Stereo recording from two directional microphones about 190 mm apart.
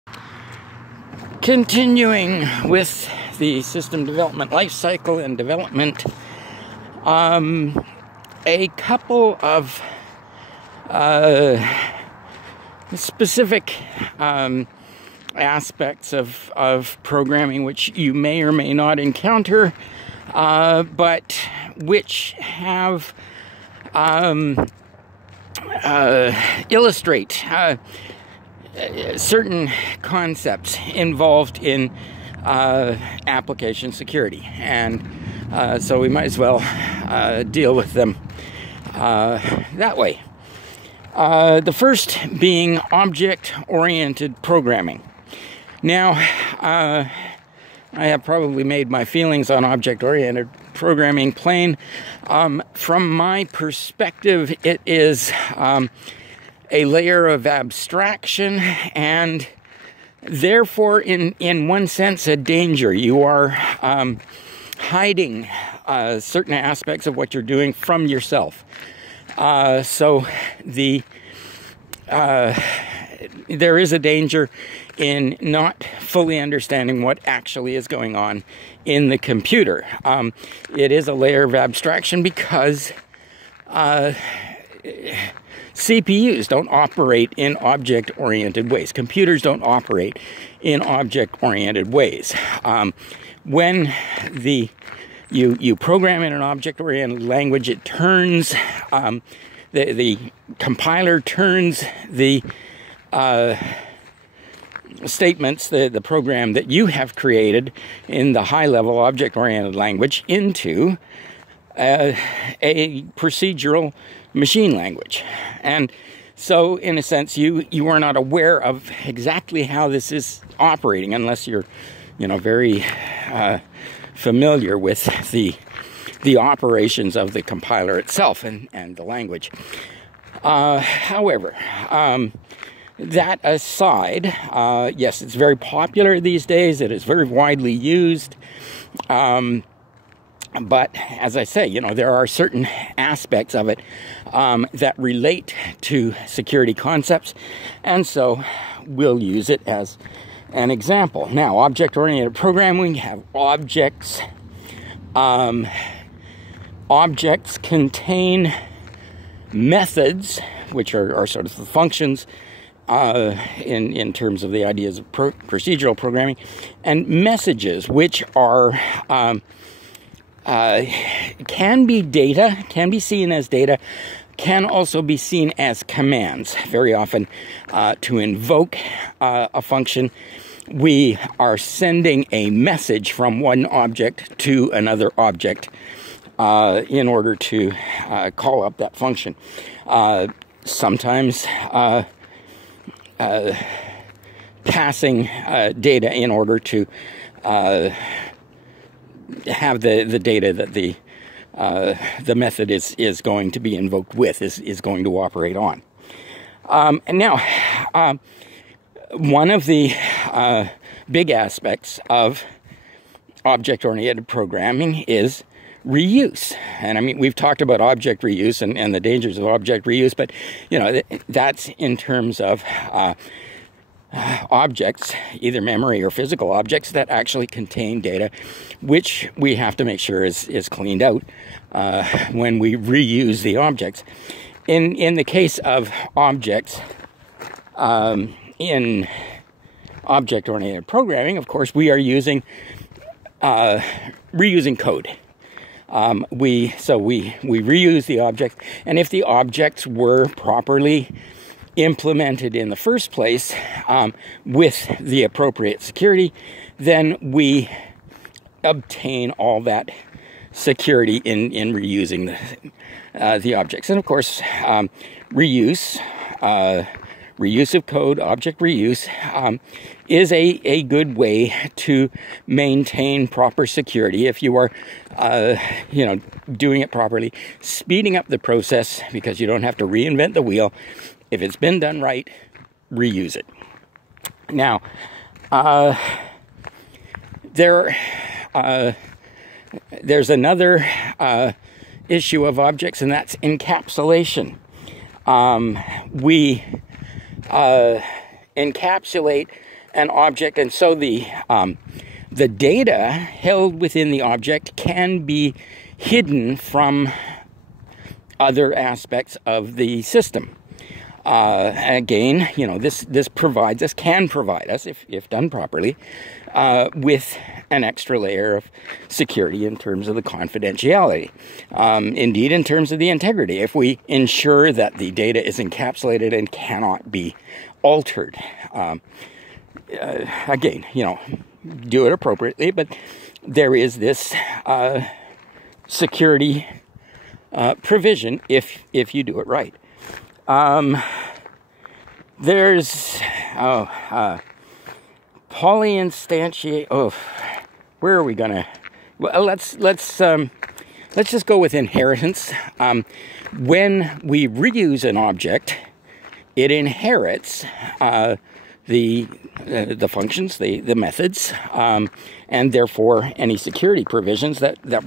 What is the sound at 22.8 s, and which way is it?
Speech, 40° right (ahead or behind).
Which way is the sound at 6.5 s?
35° right (ahead or behind).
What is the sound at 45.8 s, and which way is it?
Speech, 40° right (ahead or behind).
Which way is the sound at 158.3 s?
35° right (ahead or behind).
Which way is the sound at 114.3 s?
40° right (ahead or behind).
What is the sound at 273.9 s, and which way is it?
Speech, 40° right (ahead or behind).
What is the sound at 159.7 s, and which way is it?
Speech, 35° right (ahead or behind).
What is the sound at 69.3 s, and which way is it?
Speech, 40° right (ahead or behind).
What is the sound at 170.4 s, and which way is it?
Speech, 35° right (ahead or behind).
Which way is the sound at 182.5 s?
45° right (ahead or behind).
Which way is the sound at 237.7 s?
25° right (ahead or behind).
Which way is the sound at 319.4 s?
30° right (ahead or behind).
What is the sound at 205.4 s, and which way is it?
Speech, 35° right (ahead or behind).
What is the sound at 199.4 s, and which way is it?
Speech, 35° right (ahead or behind).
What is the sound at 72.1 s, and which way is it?
Speech, 40° right (ahead or behind).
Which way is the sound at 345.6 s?
40° right (ahead or behind).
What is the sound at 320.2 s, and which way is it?
Speech, 45° right (ahead or behind).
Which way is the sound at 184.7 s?
35° right (ahead or behind).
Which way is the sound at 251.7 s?
40° right (ahead or behind).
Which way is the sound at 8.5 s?
35° right (ahead or behind).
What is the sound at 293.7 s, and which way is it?
Speech, 30° right (ahead or behind).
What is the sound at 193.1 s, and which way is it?
Speech, 35° right (ahead or behind).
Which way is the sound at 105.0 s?
35° right (ahead or behind).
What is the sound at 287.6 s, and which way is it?
Speech, 40° right (ahead or behind).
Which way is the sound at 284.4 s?
35° right (ahead or behind).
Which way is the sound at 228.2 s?
45° right (ahead or behind).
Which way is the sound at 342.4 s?
40° right (ahead or behind).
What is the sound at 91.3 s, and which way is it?
Speech, 45° right (ahead or behind).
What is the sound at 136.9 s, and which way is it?
Speech, 35° right (ahead or behind).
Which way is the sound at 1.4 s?
30° right (ahead or behind).